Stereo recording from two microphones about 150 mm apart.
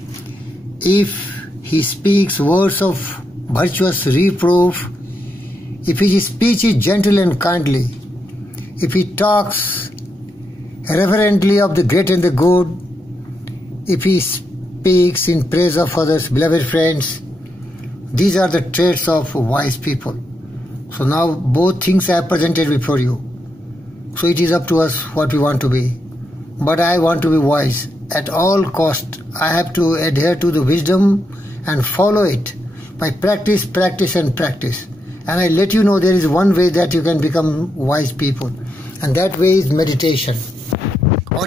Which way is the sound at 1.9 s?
10° left (ahead or behind).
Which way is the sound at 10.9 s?
15° left (ahead or behind).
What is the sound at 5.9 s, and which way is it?
Speech, 15° left (ahead or behind).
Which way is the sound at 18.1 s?
5° left (ahead or behind).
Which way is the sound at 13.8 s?
15° left (ahead or behind).